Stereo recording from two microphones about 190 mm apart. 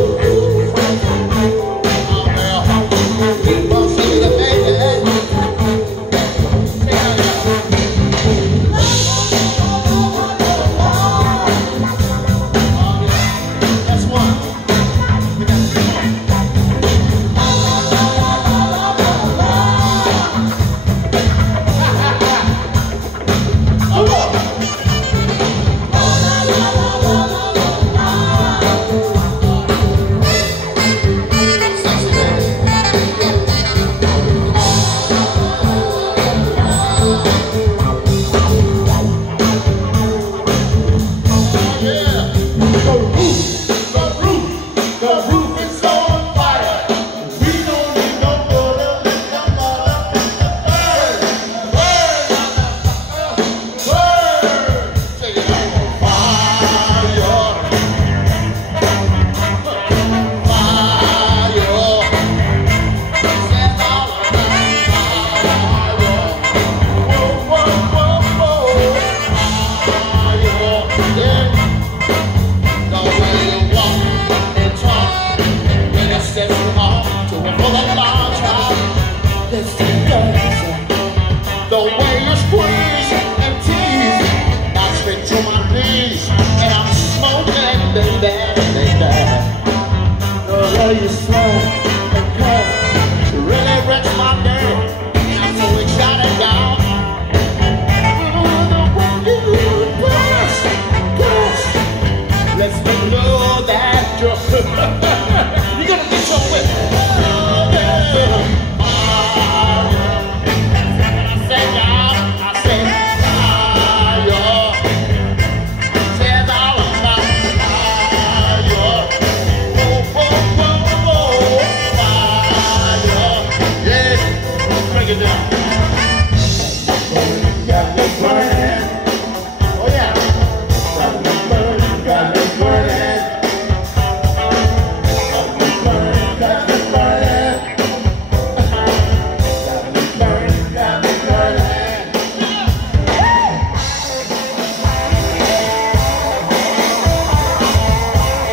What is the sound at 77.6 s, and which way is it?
Music, 30° right (ahead or behind).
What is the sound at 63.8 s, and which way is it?
Music, 30° right (ahead or behind).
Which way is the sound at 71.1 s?
35° right (ahead or behind).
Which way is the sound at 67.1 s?
30° right (ahead or behind).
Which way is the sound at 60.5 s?
35° right (ahead or behind).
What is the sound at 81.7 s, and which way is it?
Music, 35° right (ahead or behind).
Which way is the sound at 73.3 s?
30° right (ahead or behind).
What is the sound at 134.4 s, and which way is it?
Music, 35° right (ahead or behind).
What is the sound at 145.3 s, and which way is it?
Music, 40° right (ahead or behind).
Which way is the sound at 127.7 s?
40° right (ahead or behind).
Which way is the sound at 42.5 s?
30° right (ahead or behind).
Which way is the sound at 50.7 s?
40° right (ahead or behind).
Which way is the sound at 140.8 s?
40° right (ahead or behind).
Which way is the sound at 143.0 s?
40° right (ahead or behind).